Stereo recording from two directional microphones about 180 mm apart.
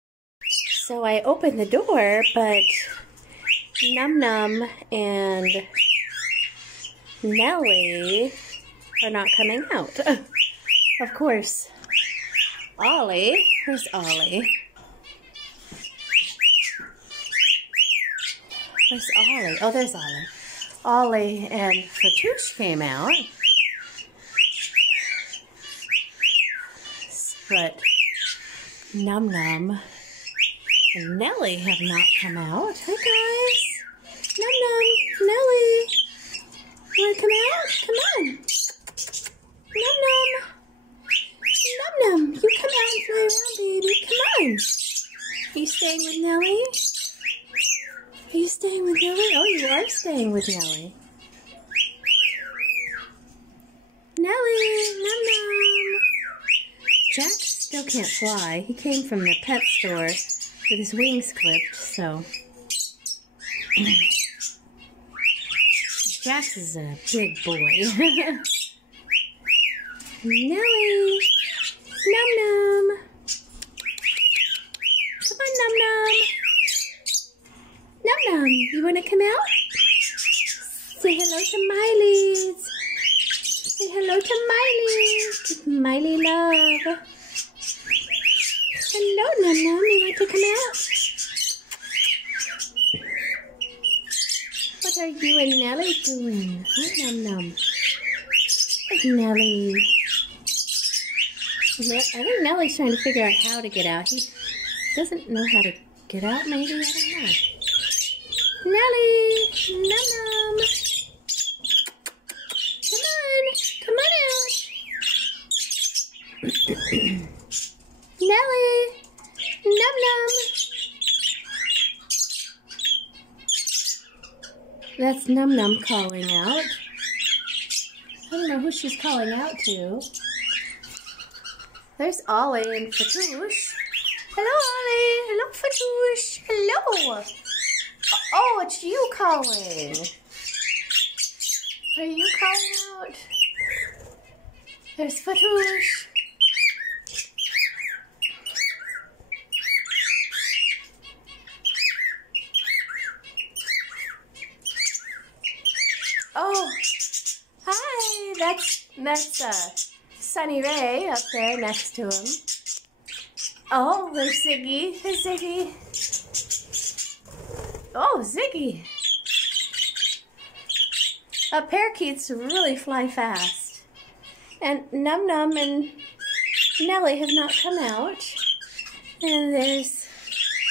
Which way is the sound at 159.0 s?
Centre (ahead or behind).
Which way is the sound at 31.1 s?
40° right (ahead or behind).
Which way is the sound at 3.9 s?
10° right (ahead or behind).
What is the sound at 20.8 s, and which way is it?
Speech, 10° right (ahead or behind).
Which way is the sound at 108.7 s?
20° right (ahead or behind).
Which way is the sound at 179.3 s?
15° right (ahead or behind).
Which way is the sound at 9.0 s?
10° right (ahead or behind).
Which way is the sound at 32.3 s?
20° right (ahead or behind).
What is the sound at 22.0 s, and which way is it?
Speech, centre (ahead or behind).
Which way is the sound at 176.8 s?
15° right (ahead or behind).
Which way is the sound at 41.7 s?
20° right (ahead or behind).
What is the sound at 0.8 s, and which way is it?
Speech, 5° right (ahead or behind).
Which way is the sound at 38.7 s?
20° right (ahead or behind).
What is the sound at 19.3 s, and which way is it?
Speech, 25° right (ahead or behind).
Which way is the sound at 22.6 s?
20° right (ahead or behind).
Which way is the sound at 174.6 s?
15° right (ahead or behind).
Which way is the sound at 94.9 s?
15° right (ahead or behind).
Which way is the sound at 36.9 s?
15° right (ahead or behind).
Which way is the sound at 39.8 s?
15° right (ahead or behind).